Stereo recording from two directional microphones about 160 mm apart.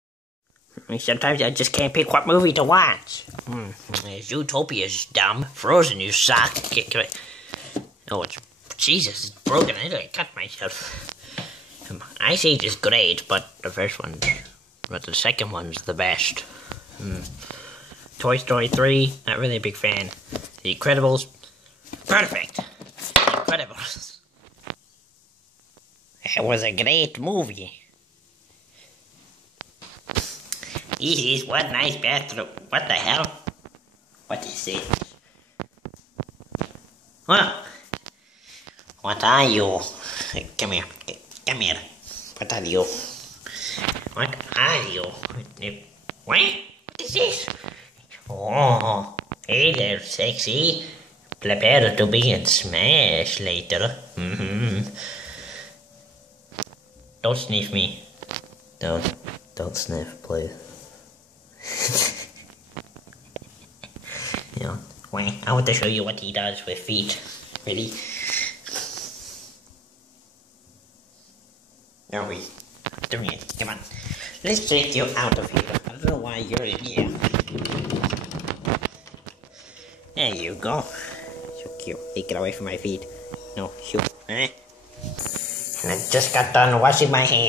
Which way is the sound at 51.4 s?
5° left (ahead or behind).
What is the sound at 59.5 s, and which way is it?
Speech, 20° left (ahead or behind).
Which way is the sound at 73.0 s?
15° left (ahead or behind).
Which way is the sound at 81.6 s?
10° left (ahead or behind).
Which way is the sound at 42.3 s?
25° left (ahead or behind).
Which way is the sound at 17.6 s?
5° left (ahead or behind).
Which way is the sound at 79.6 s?
Centre (ahead or behind).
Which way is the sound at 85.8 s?
10° left (ahead or behind).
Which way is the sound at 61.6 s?
20° left (ahead or behind).